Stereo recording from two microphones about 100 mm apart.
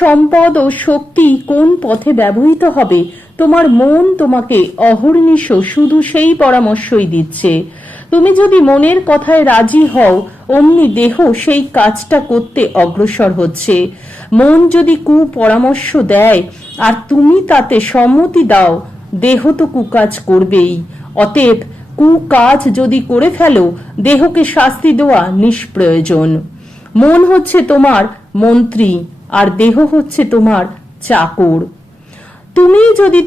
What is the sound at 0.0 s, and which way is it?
A woman's voice, 15° left (ahead or behind).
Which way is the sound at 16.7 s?
10° left (ahead or behind).